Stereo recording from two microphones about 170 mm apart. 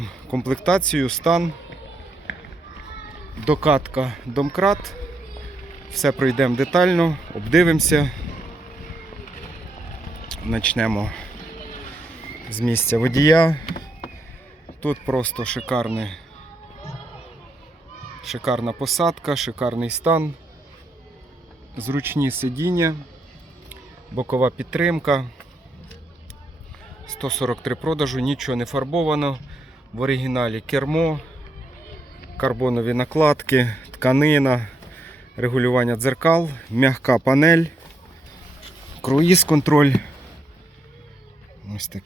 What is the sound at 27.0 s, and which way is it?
Speech, 5° left (ahead or behind).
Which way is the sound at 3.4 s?
5° right (ahead or behind).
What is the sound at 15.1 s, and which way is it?
Speech, 5° left (ahead or behind).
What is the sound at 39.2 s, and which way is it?
Speech, 35° left (ahead or behind).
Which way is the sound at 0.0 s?
5° left (ahead or behind).